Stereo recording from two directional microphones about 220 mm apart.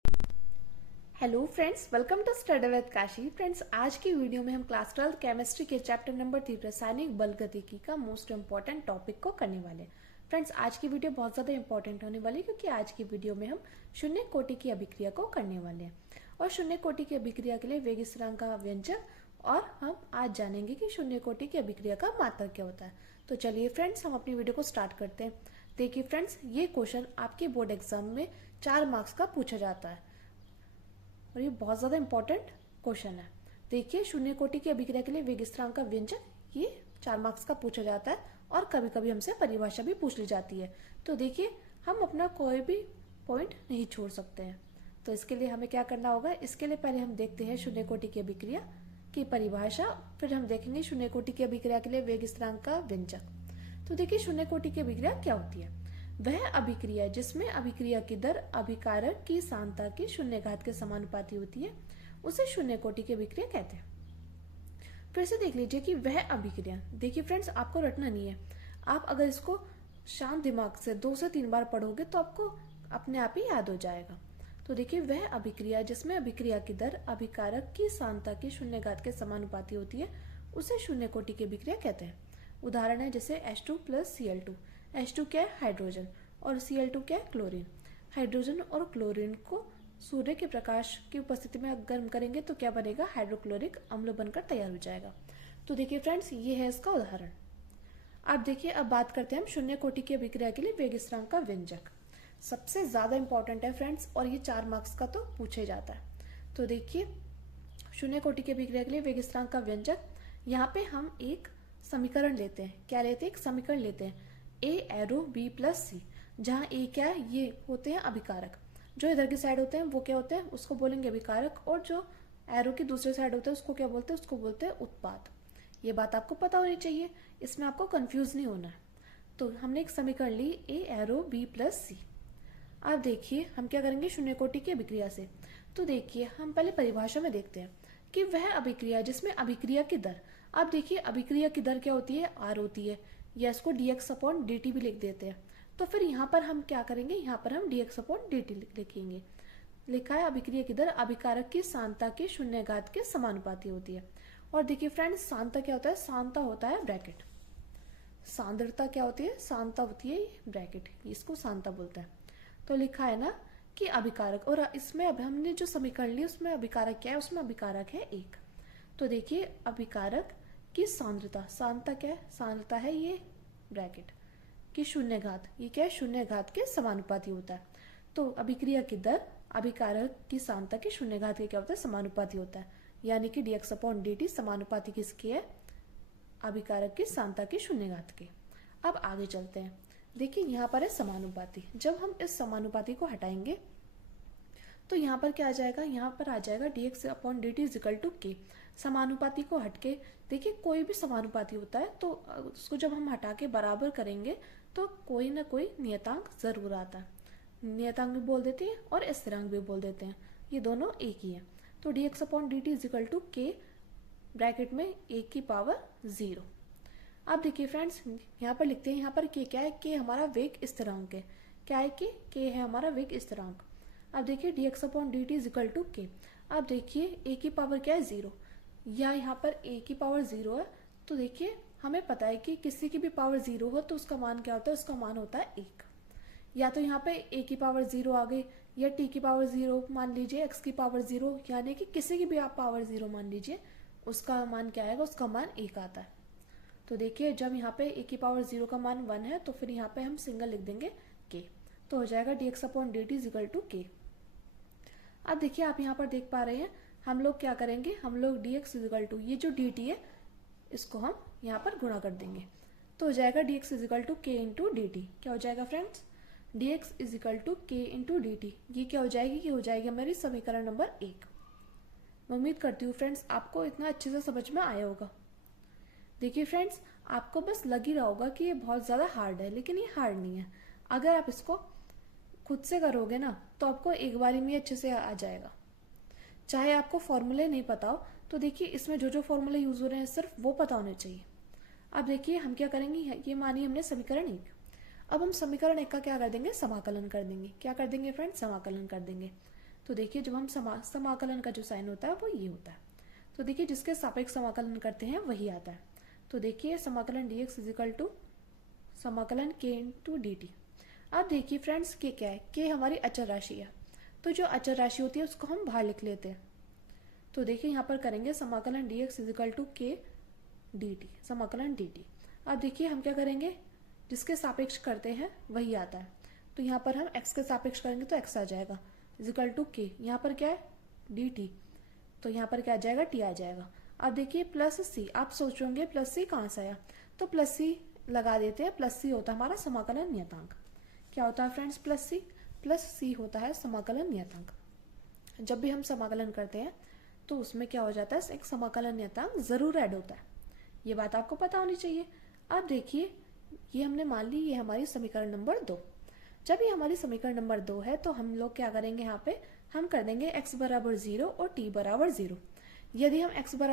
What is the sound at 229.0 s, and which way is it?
A woman's voice, 45° right (ahead or behind).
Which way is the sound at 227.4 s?
50° right (ahead or behind).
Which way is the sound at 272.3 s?
40° right (ahead or behind).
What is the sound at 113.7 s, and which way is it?
A woman's voice, 45° right (ahead or behind).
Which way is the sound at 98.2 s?
40° right (ahead or behind).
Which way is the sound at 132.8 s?
40° right (ahead or behind).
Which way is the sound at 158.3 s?
40° right (ahead or behind).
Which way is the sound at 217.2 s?
50° right (ahead or behind).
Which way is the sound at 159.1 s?
45° right (ahead or behind).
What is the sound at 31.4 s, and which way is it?
A woman's voice, 45° right (ahead or behind).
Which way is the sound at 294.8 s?
40° right (ahead or behind).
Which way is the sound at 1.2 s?
40° right (ahead or behind).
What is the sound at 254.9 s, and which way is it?
A woman's voice, 40° right (ahead or behind).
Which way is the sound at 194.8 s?
40° right (ahead or behind).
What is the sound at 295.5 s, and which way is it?
A woman's voice, 40° right (ahead or behind).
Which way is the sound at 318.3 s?
45° right (ahead or behind).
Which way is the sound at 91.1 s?
45° right (ahead or behind).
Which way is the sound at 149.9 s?
45° right (ahead or behind).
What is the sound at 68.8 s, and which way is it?
A woman's voice, 45° right (ahead or behind).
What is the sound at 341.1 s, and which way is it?
A woman's voice, 45° right (ahead or behind).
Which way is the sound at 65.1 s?
45° right (ahead or behind).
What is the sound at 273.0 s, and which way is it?
A woman's voice, 45° right (ahead or behind).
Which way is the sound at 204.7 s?
45° right (ahead or behind).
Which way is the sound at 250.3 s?
45° right (ahead or behind).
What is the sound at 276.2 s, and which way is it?
A woman's voice, 45° right (ahead or behind).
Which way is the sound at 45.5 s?
45° right (ahead or behind).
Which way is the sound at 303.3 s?
45° right (ahead or behind).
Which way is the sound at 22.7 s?
40° right (ahead or behind).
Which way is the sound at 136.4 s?
45° right (ahead or behind).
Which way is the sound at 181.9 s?
45° right (ahead or behind).